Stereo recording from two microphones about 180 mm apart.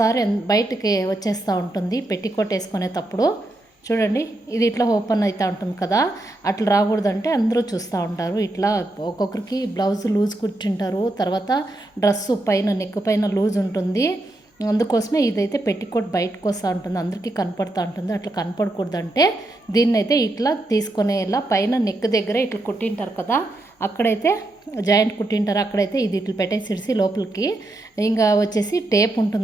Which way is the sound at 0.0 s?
20° left (ahead or behind).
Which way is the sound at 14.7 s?
20° left (ahead or behind).